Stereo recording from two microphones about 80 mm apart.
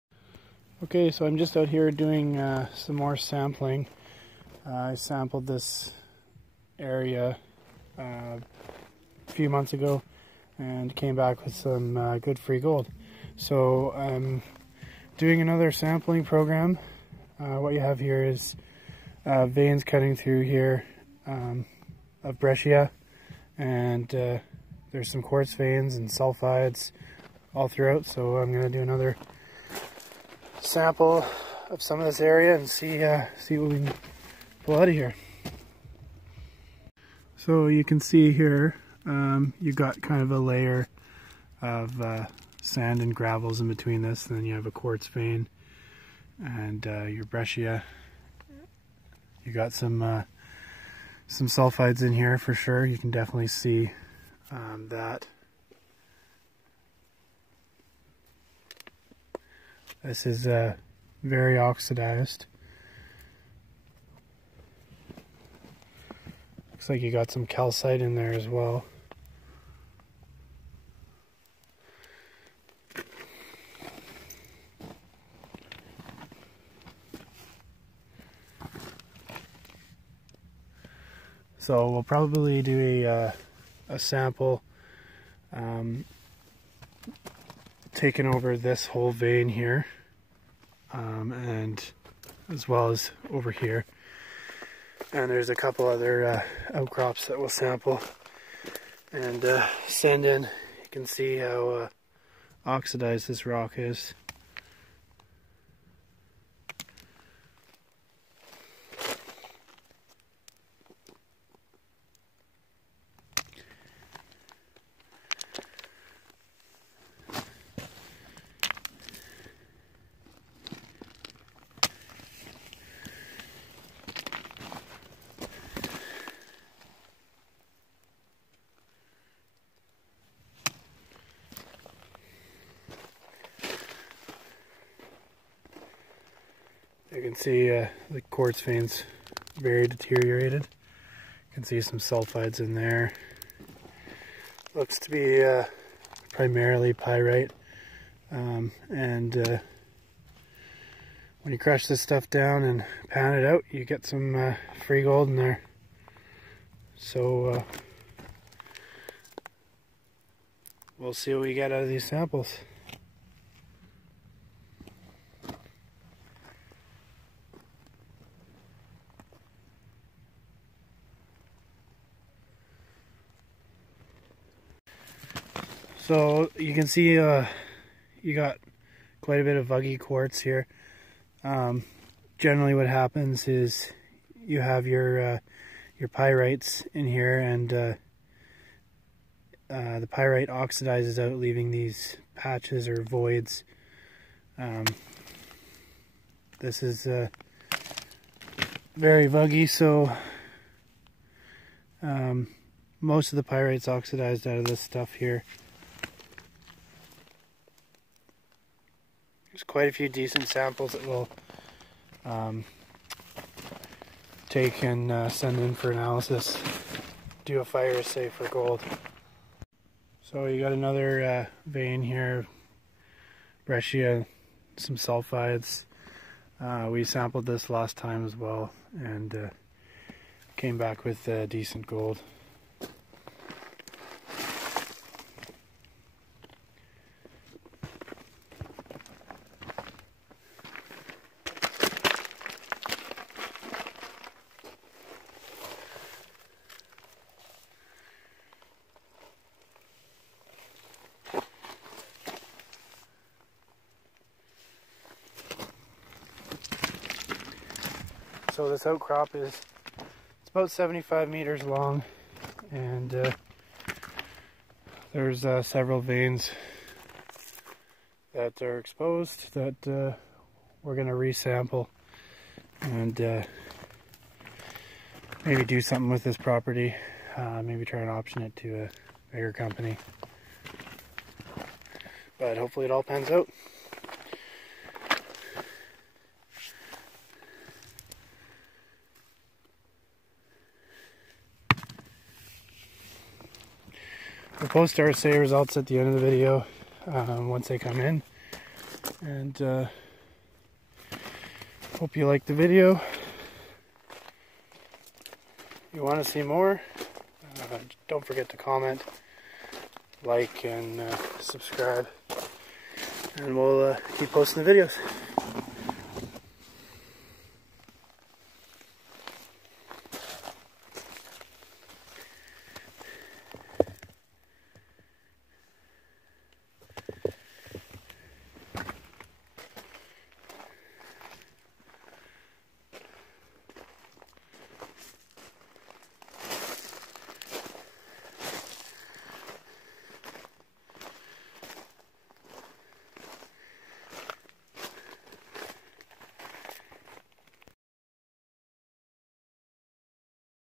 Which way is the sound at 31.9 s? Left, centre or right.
Right.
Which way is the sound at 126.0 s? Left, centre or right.
Centre.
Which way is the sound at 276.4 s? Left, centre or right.
Right.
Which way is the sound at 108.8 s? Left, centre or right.
Left.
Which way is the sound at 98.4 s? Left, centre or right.
Right.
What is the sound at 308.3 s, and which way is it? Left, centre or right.
Speech, centre.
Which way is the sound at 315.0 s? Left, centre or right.
Right.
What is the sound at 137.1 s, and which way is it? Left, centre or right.
Speech, right.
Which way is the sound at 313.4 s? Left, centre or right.
Centre.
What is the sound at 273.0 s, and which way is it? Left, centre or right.
Speech, right.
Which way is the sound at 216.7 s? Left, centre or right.
Centre.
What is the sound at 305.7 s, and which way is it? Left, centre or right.
Pigeon, centre.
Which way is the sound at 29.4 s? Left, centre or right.
Right.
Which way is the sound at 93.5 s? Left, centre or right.
Centre.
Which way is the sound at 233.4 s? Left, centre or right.
Right.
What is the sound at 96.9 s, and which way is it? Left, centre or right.
Speech, right.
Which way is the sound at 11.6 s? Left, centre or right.
Right.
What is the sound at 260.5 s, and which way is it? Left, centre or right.
Speech, centre.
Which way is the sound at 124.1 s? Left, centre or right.
Right.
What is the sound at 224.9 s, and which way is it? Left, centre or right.
Speech, centre.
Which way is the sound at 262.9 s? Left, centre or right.
Centre.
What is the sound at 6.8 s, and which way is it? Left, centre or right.
Speech, right.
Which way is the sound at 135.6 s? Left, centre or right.
Right.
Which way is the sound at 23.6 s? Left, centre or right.
Centre.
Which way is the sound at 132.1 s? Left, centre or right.
Centre.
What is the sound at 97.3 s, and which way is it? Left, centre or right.
Speech, right.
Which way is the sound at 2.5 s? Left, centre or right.
Centre.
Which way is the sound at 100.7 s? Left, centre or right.
Right.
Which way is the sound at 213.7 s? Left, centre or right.
Centre.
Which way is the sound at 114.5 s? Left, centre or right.
Left.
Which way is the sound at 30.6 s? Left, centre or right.
Right.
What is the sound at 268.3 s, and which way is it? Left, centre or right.
Speech, right.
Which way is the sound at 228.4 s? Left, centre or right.
Right.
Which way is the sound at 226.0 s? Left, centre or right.
Right.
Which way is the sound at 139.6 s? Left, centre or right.
Right.